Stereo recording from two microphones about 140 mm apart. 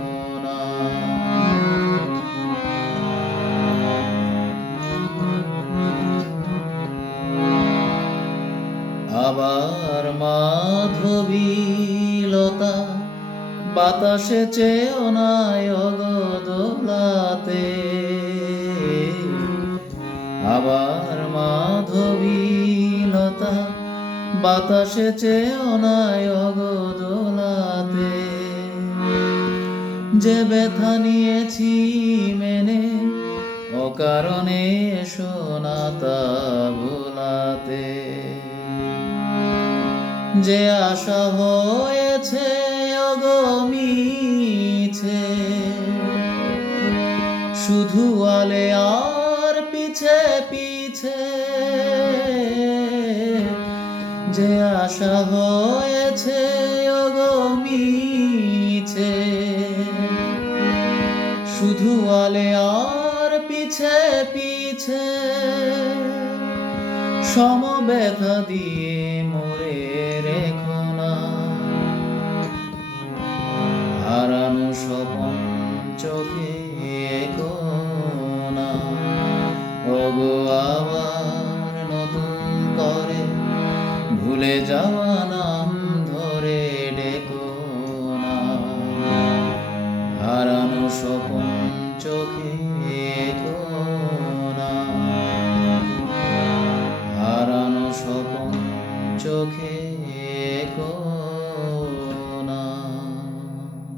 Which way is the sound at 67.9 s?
Centre (ahead or behind).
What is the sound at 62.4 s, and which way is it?
Music, centre (ahead or behind).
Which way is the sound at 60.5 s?
40° left (ahead or behind).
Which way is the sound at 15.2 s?
Centre (ahead or behind).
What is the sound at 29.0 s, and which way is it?
Music, 45° left (ahead or behind).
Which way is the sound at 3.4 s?
45° left (ahead or behind).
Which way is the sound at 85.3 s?
Centre (ahead or behind).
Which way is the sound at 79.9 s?
45° left (ahead or behind).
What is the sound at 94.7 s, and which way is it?
Music, 45° left (ahead or behind).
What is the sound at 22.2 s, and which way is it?
Music, 40° left (ahead or behind).